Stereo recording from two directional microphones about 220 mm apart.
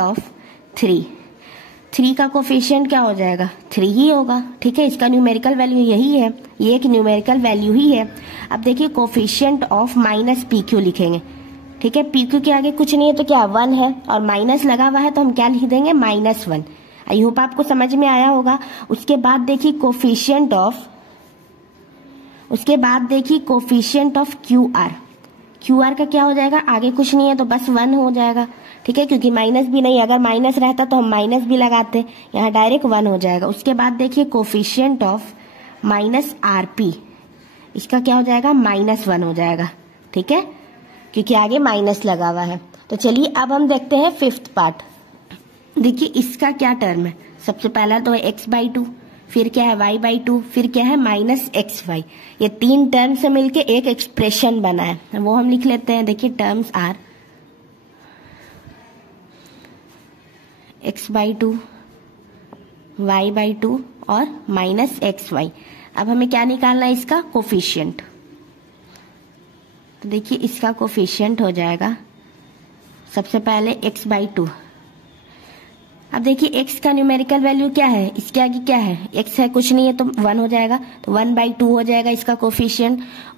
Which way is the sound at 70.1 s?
45° right (ahead or behind).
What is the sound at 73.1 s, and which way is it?
A woman's voice, 45° right (ahead or behind).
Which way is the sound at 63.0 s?
45° right (ahead or behind).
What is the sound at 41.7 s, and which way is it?
A woman's voice, 20° right (ahead or behind).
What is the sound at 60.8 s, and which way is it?
A woman's voice, 40° right (ahead or behind).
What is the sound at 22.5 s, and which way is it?
A woman's voice, 40° right (ahead or behind).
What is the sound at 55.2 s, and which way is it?
A woman's voice, 45° right (ahead or behind).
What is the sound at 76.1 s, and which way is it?
A woman's voice, 45° right (ahead or behind).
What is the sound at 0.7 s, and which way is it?
A woman's voice, 40° right (ahead or behind).